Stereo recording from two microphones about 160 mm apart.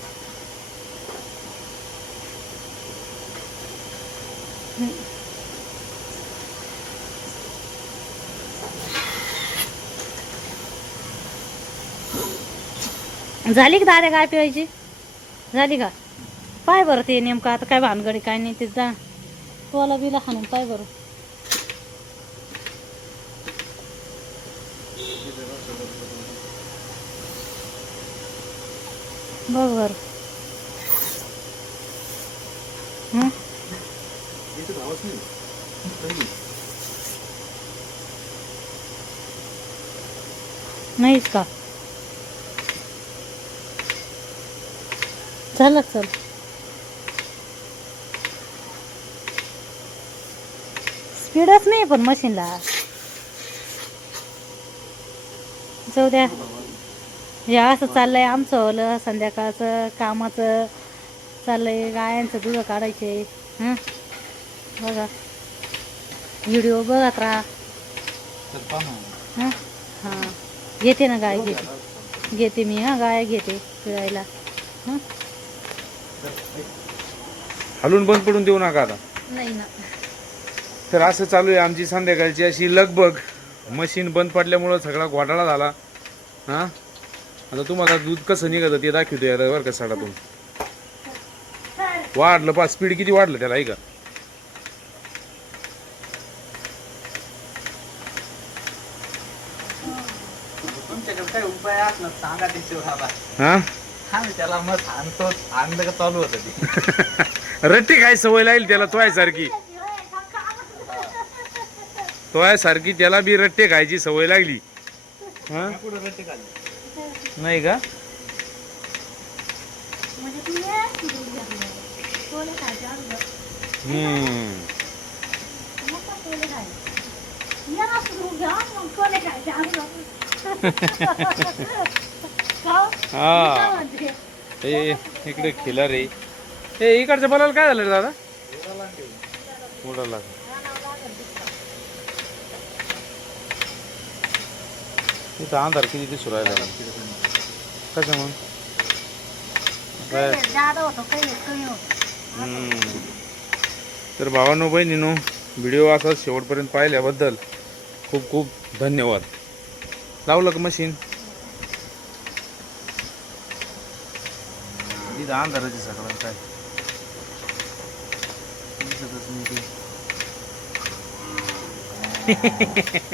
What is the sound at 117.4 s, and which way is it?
Speech, 20° left (ahead or behind).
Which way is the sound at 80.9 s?
15° right (ahead or behind).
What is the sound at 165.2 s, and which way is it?
Speech, 5° right (ahead or behind).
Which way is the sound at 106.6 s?
10° right (ahead or behind).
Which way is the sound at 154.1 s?
15° right (ahead or behind).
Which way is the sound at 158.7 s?
25° right (ahead or behind).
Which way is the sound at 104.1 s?
20° right (ahead or behind).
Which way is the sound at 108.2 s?
10° right (ahead or behind).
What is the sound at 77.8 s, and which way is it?
Speech, 5° left (ahead or behind).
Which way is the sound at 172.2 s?
10° right (ahead or behind).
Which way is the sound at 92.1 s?
10° right (ahead or behind).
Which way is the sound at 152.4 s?
5° right (ahead or behind).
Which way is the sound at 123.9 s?
30° right (ahead or behind).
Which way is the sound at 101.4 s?
25° right (ahead or behind).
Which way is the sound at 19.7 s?
35° right (ahead or behind).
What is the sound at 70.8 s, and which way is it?
Speech, 5° right (ahead or behind).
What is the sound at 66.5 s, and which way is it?
Speech, 5° right (ahead or behind).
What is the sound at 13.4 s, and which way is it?
A woman's voice, 5° right (ahead or behind).